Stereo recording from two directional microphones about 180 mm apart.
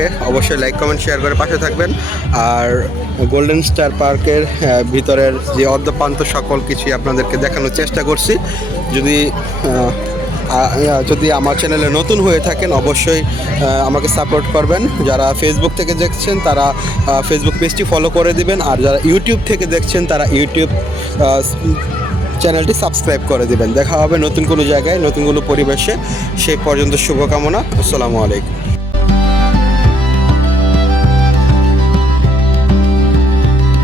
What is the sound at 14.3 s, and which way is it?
Speech, 25° right (ahead or behind).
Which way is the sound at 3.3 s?
50° right (ahead or behind).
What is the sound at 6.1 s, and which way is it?
A man's voice, 10° right (ahead or behind).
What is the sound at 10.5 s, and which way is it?
Speech, 20° right (ahead or behind).